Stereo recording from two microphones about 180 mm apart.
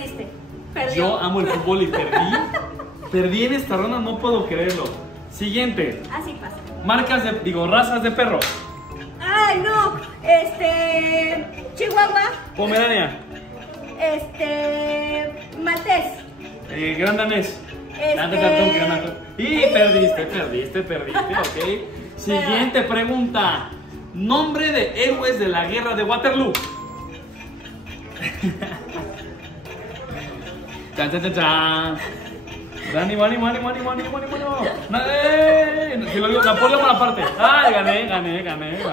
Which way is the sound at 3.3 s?
Centre (ahead or behind).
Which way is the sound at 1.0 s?
15° left (ahead or behind).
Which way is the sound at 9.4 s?
Centre (ahead or behind).